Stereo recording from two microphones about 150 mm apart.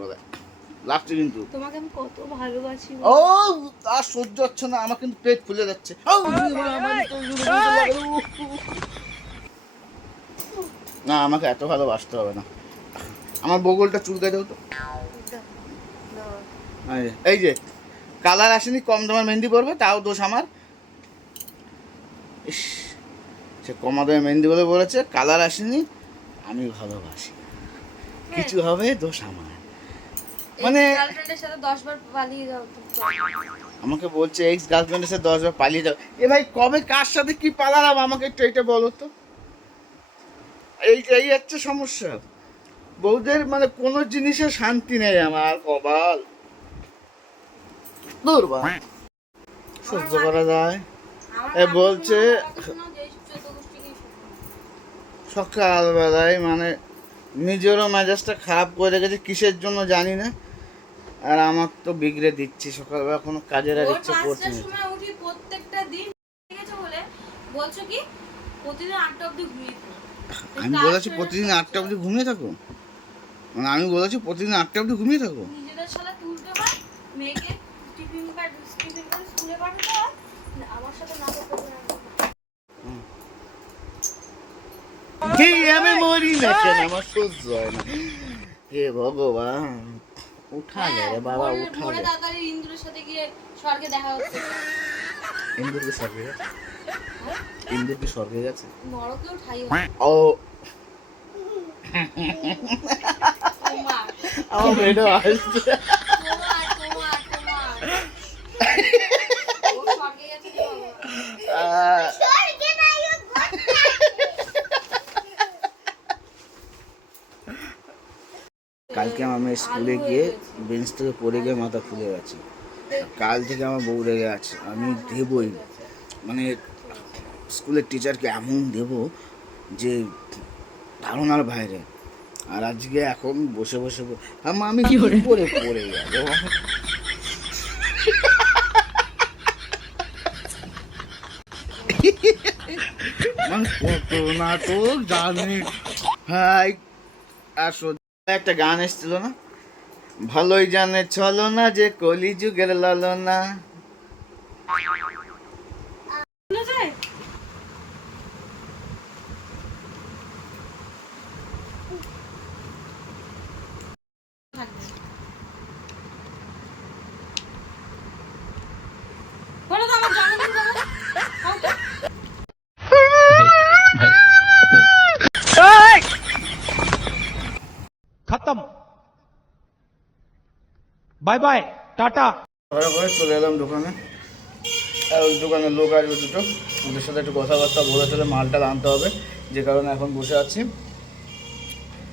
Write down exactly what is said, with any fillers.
লাগছে কিন্তু তোমাকে আমি কত ভালোবাসি ও আর সহ্য হচ্ছে না আমার কিন্তু পেট ফুলে যাচ্ছে না আমাকে এত ভালোবাসতে হবে না আমার বগলটা চুলকাই দাও তো এই যে কালার আসেনি কম দামের মেহেন্দি পরবে তাও দোষ আমার ইস সে কম দামের মেহেন্দি বলে বলেছে কালার আসেনি আমি ভালোবাসি কিছু হবে দোষ আমার মানে গার্লফ্রেন্ডের সাথে দশ বার পালিয়ে যাও আমাকে বলছে এক্স গার্লফ্রেন্ডের সাথে দশ বার পালিয়ে যাও এ ভাই কবে কার সাথে কি পালালাম আমাকে একটু এইটা বলো তো এই এই হচ্ছে সমস্যা বউদের মানে কোনো জিনিসে শান্তি নেই আমার কপাল দূর বা সহ্য করা যায় এ বলছে সকালবেলায় মানে নিজেরও মেজাজটা খারাপ করে গেছে কিসের জন্য জানি না আর আমার তো বিগড়ে দিচ্ছি সকালবেলা কোনো কাজের আর ইচ্ছে করছে না সময় উঠি প্রত্যেকটা দিন গেছে বলে বলছো কি প্রতিদিন আটটা অবধি ঘুমিয়ে থাকো আমি বলেছি প্রতিদিন আটটা অবধি ঘুমিয়ে থাকো মানে আমি বলেছি প্রতিদিন আটটা অবধি ঘুমিয়ে থাকো নিজেদের শালা তুলতে হয় মেয়েকে টিফিন কাট টিফিন করে স্কুলে পাঠাতে হয় আমার সাথে না করতে না কি আমি মরি না কেন আমার সহ্য হয় না হে ভগবান উঠালে রে বাবা উঠালে দাদার ইন্দ্রের সাথে গিয়ে স্বর্গে দেখা হচ্ছে ইন্দ্র কি স্বর্গে গেছে ইন্দ্র কি স্বর্গে গেছে নরকে উঠাই ও মা আমার বেডো আসছে তোমা তোমা তোমা ও স্বর্গে গেছে বাবা স্বর্গে নাই ও কালকে আমি স্কুলে গিয়ে বেঞ্চ থেকে পড়ে গিয়ে মাথা ফুলে গেছে কাল থেকে আমার বউ রেগে আছে আমি দেবই মানে স্কুলের টিচারকে এমন দেব যে ধারণার বাইরে আর আজকে এখন বসে বসে আমি কি করে পড়ে পড়ে গেল মানে কত নাটক জানি ভাই আর একটা গান এসেছিল না ভালোই জানে চলো না যে কলিযুগের লালনা खत्म बाय बाय टाटा চলে এলাম দোকানে আর ওই দোকানের লোক আসবে দুটো ওদের সাথে একটু কথাবার্তা বলে চলে মালটা আনতে হবে যে কারণে এখন বসে আছি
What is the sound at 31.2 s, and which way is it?
A woman's voice, 30° left (ahead or behind).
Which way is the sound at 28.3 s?
Centre (ahead or behind).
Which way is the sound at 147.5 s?
10° left (ahead or behind).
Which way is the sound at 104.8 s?
10° left (ahead or behind).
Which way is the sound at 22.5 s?
5° right (ahead or behind).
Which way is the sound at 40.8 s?
5° left (ahead or behind).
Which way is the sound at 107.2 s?
5° left (ahead or behind).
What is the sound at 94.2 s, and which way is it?
Speech, centre (ahead or behind).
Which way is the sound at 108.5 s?
5° left (ahead or behind).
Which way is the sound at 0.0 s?
Centre (ahead or behind).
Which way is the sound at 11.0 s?
5° right (ahead or behind).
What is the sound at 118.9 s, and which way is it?
Speech, 5° left (ahead or behind).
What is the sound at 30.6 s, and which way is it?
Speech, centre (ahead or behind).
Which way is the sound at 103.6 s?
20° left (ahead or behind).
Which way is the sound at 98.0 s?
10° left (ahead or behind).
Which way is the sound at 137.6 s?
Centre (ahead or behind).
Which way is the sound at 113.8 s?
5° left (ahead or behind).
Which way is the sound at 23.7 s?
Centre (ahead or behind).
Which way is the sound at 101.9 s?
10° left (ahead or behind).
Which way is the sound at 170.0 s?
Centre (ahead or behind).